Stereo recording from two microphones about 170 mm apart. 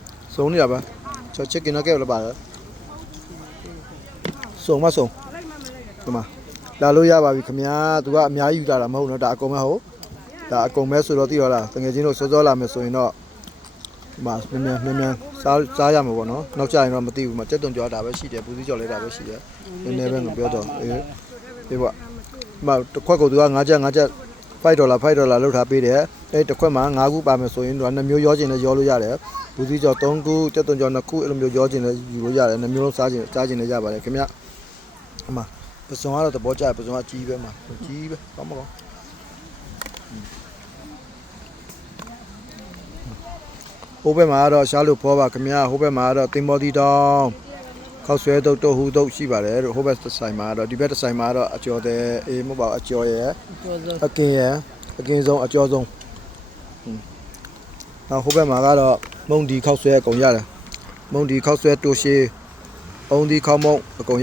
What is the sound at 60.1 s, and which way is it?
Speech, 30° right (ahead or behind).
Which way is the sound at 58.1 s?
20° right (ahead or behind).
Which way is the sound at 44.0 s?
20° right (ahead or behind).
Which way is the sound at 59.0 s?
50° right (ahead or behind).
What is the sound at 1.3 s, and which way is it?
Speech, 20° right (ahead or behind).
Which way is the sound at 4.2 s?
40° right (ahead or behind).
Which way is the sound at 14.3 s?
20° right (ahead or behind).